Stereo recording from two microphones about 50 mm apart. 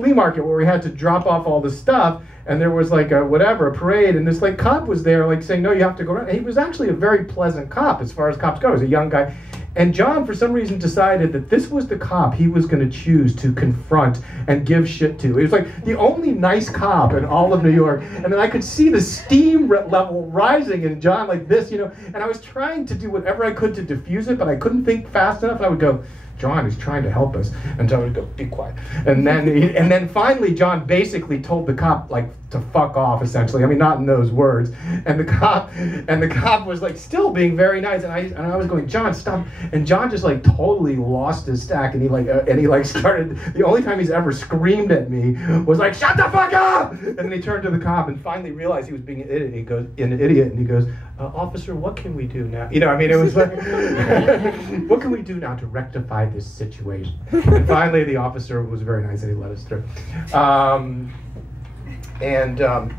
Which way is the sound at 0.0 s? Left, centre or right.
Centre.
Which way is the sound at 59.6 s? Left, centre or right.
Centre.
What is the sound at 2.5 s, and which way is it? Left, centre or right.
Speech, centre.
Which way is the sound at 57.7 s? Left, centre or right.
Centre.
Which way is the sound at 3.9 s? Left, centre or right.
Centre.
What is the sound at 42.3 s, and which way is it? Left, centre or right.
Speech, centre.